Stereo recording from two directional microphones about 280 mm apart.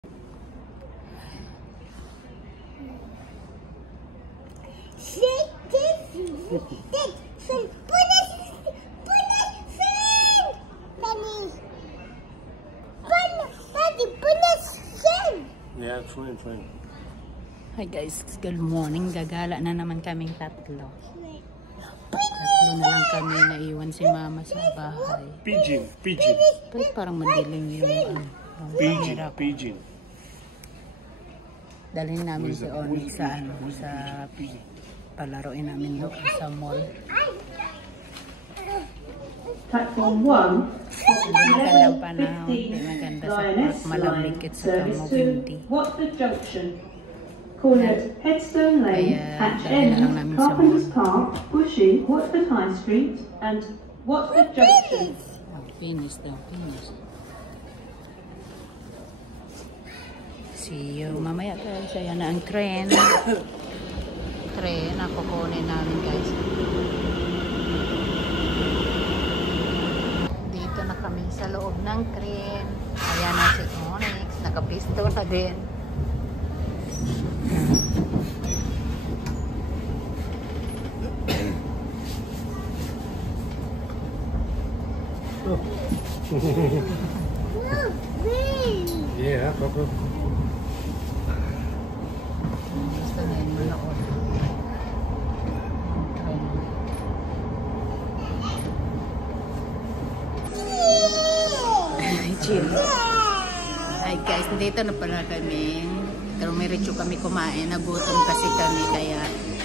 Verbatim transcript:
Yeah, fine, fine. Hi guys, good morning. Gagala na naman kaming tatlo. Tatlo na lang kami, naiwan si mama sa bahay. Pigeon, pigeon. Pero parang madilim yung ano. Pigeon, pigeon. Dalhin namin si Oni sa ano, sa palaroin namin doon sa mall. Platform one. Magandang panahon, maganda sa malamig at sa windy. Watford Junction. Call it Headstone Lane, Hatch End, Carpenter's Park, Bushy, Watford High Street, and Watford Junction. Finish daw, finish. See you mamaya guys. Ayan na ang tren. Tren, ako kunin namin guys. Na kami sa loob ng tren. Ayan na si Onyx, nakapisto na din. Yeah, Papa. Gusto na yung manood. Hi guys, dito na pala kami. Pero may retso kami kumain. Nagutom kasi kami kaya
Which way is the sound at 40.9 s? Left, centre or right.
Right.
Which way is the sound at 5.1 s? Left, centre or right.
Right.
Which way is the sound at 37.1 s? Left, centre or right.
Right.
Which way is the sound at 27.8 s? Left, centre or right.
Right.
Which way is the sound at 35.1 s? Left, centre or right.
Centre.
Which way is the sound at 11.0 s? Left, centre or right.
Centre.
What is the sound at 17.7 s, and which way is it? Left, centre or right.
A woman's voice, centre.